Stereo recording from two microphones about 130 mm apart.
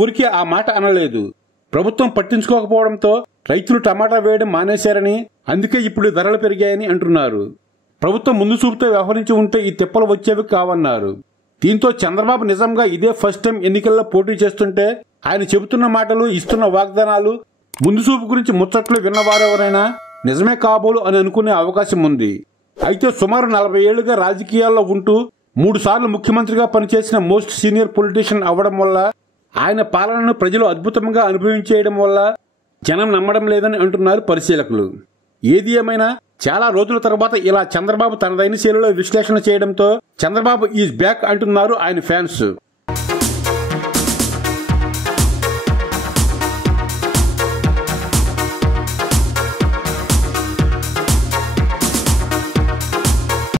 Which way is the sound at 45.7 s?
Centre (ahead or behind).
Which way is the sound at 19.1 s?
Centre (ahead or behind).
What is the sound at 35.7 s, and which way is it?
Speech, 45° right (ahead or behind).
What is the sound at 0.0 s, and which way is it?
A man's voice, 50° right (ahead or behind).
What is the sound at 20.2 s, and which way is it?
A man's voice, 35° right (ahead or behind).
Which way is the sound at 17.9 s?
45° right (ahead or behind).